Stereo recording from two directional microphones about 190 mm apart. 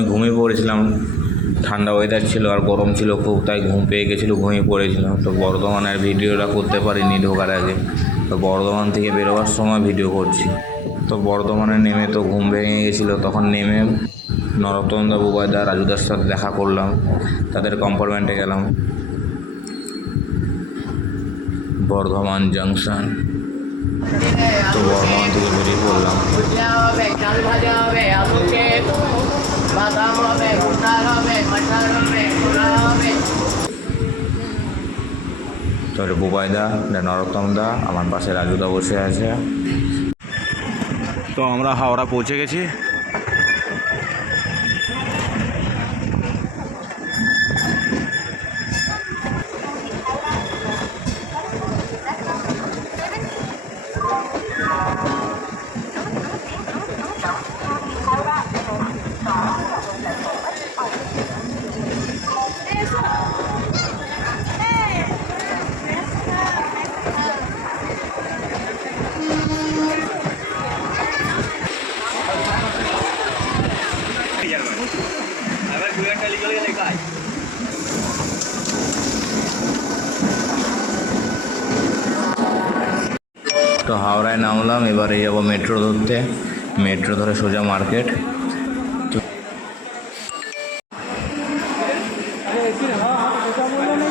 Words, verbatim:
ঘুমিয়ে পড়েছিলাম, ঠান্ডা ওয়েদার ছিল আর গরম ছিল খুব, তাই ঘুম পেয়ে গেছিলো, ঘুমিয়ে পড়েছিলাম। তো বর্ধমানের ভিডিওটা করতে পারিনি ঢোকার আগে, তো বর্ধমান থেকে বেরোবার সময় ভিডিও করছি। তো বর্ধমানে নেমে তো ঘুম ভেঙে গেছিলো, তখন নেমে নরোত্তমদা, বুবাইদা, রাজুদার সাথে দেখা করলাম, তাদের কম্পার্টমেন্টে গেলাম। বর্ধমান জাংশন, তো বর্ধমান থেকে বেরিয়ে পড়লাম। তো বুবাইদা, নরোত্তমদা, আমার পাশে রাজুদা বসে আছে। তো আমরা হাওড়া পৌঁছে গেছি। তো হাওড়ায় নামলাম, এবারে যাবো মেট্রো ধরতে, মেট্রো ধরে সোজা মার্কেট।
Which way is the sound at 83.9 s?
20° left (ahead or behind).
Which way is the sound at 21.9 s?
20° left (ahead or behind).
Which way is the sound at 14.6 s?
30° left (ahead or behind).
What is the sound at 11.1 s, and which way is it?
A man's voice, 25° left (ahead or behind).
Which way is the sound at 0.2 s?
10° left (ahead or behind).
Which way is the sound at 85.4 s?
5° left (ahead or behind).